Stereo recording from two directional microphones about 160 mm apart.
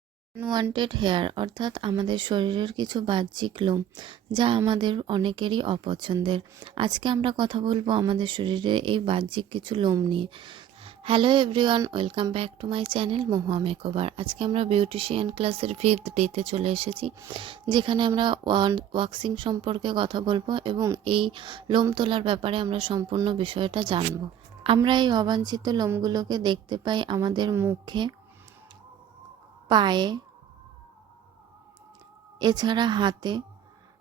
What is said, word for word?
Unwanted hair অর্থাৎ আমাদের শরীরের কিছু বাহ্যিক লোম যা আমাদের অনেকেরই অপছন্দের। আজকে আমরা কথা বলবো আমাদের শরীরের এই বাহ্যিক কিছু লোম নিয়ে। Hello everyone, welcome back to my channel Mahua makeover. আজকে আমরা বিউটিশিয়ান ক্লাসের ফিফথ ডেতে চলে এসেছি, যেখানে আমরা ওয়াক্সিং সম্পর্কে কথা বলবো এবং এই লোম তোলার ব্যাপারে আমরা সম্পূর্ণ বিষয়টা জানবো। আমরা এই অবাঞ্ছিত লোমগুলোকে দেখতে পাই আমাদের মুখে, পায়ে, এছাড়া হাতে।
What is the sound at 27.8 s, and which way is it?
Speech, 30° right (ahead or behind).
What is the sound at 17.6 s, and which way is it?
Speech, 30° right (ahead or behind).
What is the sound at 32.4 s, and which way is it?
Speech, 30° right (ahead or behind).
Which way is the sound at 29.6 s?
30° right (ahead or behind).